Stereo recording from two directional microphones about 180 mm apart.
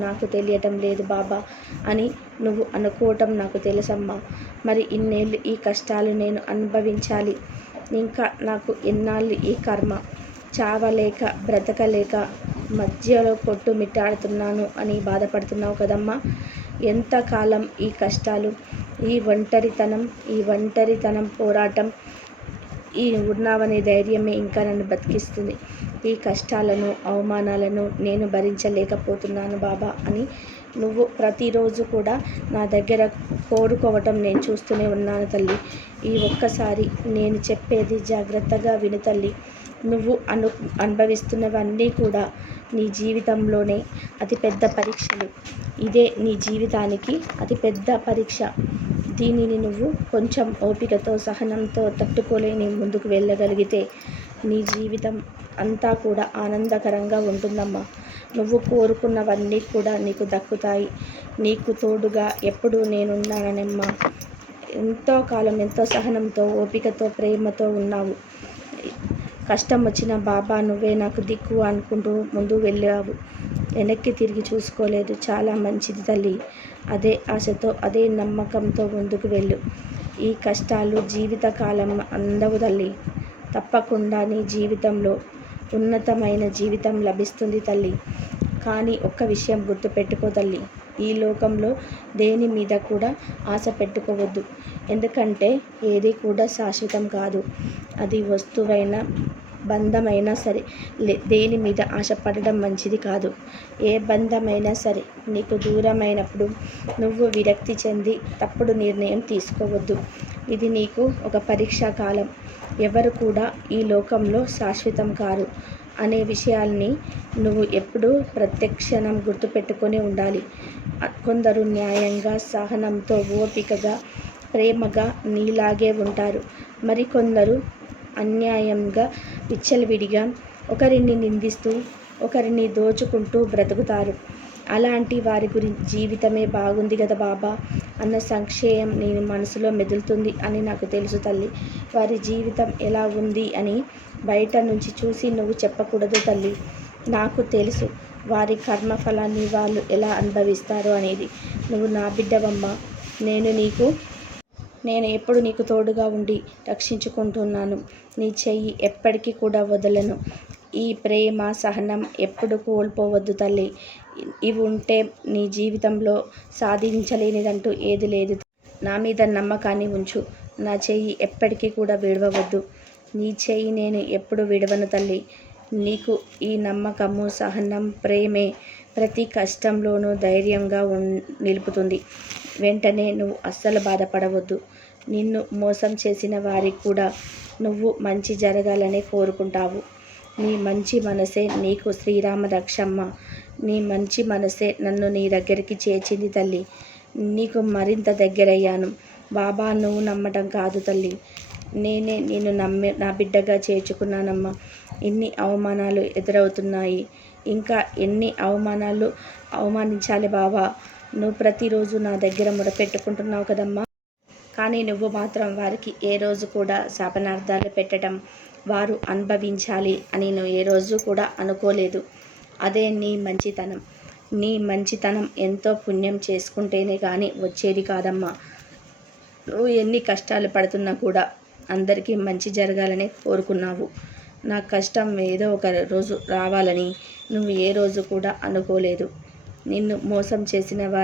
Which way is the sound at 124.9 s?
10° right (ahead or behind).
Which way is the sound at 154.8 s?
10° right (ahead or behind).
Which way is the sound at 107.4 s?
15° right (ahead or behind).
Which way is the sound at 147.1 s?
15° right (ahead or behind).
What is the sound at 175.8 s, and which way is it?
A woman's voice, 15° right (ahead or behind).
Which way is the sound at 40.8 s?
15° right (ahead or behind).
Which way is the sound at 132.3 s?
15° right (ahead or behind).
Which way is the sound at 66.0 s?
15° right (ahead or behind).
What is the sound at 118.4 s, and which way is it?
Speech, 15° right (ahead or behind).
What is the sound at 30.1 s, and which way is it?
Speech, 15° right (ahead or behind).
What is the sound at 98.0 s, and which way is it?
A woman's voice, 5° right (ahead or behind).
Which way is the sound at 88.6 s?
15° right (ahead or behind).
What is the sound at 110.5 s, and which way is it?
Speech, 15° right (ahead or behind).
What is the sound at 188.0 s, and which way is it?
A woman's voice, 15° right (ahead or behind).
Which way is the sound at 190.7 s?
10° right (ahead or behind).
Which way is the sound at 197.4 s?
15° right (ahead or behind).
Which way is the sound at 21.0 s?
15° right (ahead or behind).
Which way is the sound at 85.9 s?
15° right (ahead or behind).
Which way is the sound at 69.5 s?
10° right (ahead or behind).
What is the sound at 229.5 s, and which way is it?
Speech, 15° right (ahead or behind).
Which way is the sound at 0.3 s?
15° right (ahead or behind).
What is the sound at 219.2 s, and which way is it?
A woman's voice, 10° right (ahead or behind).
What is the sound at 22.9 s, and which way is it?
Speech, 15° right (ahead or behind).